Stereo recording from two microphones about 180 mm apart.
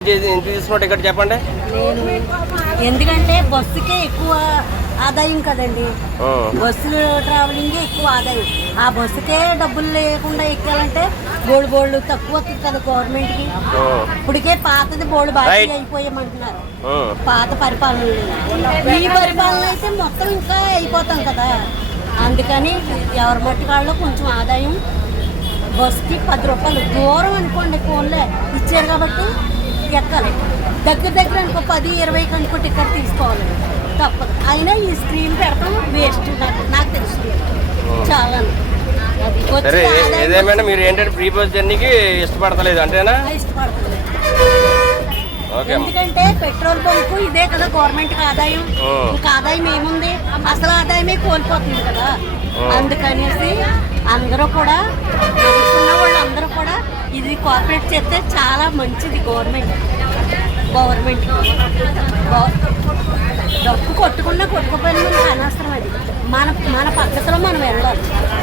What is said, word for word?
ఎంత తీసుకున్న టికెట్ చెప్పండి. ఎందుకంటే బస్సుకే ఎక్కువ ఆదాయం కదండి, బస్సు ట్రావెలింగ్ ఎక్కువ ఆదాయం. ఆ బస్సుకే డబ్బులు లేకుండా ఎక్కాలంటే బోల్డ్ బోల్డ్ తక్కువ కదా గవర్నమెంట్ కి. ఇప్పటికే పాతది బోల్డ్ బాగా అయిపోయామంటున్నారు పాత పరిపాలన. ఈ పరిపాలన అయితే మొత్తం ఇంకా అయిపోతాం కదా, అందుకని ఎవరి మట్టి కాళ్ళలో కొంచెం ఆదాయం. బస్సుకి పది రూపాయలు దూరం అనుకోండి, ఫోన్లే ఇచ్చారు కాబట్టి ఎక్కాలి. దగ్గర దగ్గర అనుకో పది ఇరవైకి అనుకో టికెట్ తీసుకోవాలి, తప్పదు. అయినా ఈ స్క్రీన్ పెడతాం వేస్ట్ నాకు నాకు తెలుస్తుంది చాలా. ఏదేమైనా మీరు ఏంటంటే ఫ్రీ బస్ జర్నీకి ఇష్టపడతలేదు అంటేనా? ఇష్టపడతలేదు, ఎందుకంటే పెట్రోల్ బంక్ ఇదే కదా గవర్నమెంట్ కి ఆదాయం. ఇంకా ఆదాయం ఏముంది, అసలు ఆదాయమే కోల్పోతుంది కదా. అందుకనేసి అందరూ కూడా ఉన్న వాళ్ళు అందరూ కూడా ఇది కోఆపరేట్ చేస్తే చాలా మంచిది. గవర్నమెంట్ గవర్నమెంట్ డబ్బు కొట్టుకున్నా కొట్టుకుపోయినా మనకు అనవసరం. అది మన మన పద్ధతిలో మనం వెళ్ళాలి.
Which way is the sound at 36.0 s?
20° left (ahead or behind).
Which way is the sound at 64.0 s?
15° left (ahead or behind).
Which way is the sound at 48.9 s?
25° left (ahead or behind).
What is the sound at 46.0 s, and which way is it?
Speech, 15° left (ahead or behind).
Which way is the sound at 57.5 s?
15° left (ahead or behind).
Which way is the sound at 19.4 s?
15° left (ahead or behind).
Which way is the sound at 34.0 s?
20° left (ahead or behind).